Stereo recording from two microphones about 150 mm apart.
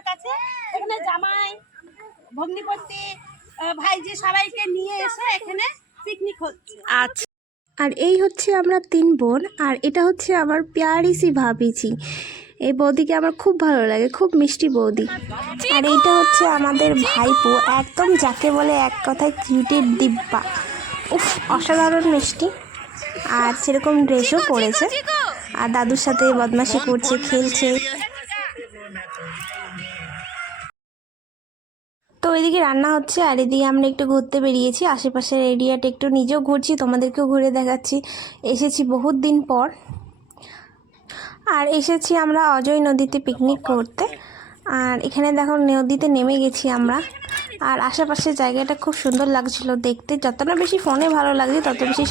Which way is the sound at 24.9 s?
5° left (ahead or behind).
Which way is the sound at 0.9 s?
40° left (ahead or behind).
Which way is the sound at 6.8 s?
5° left (ahead or behind).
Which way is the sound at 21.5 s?
15° right (ahead or behind).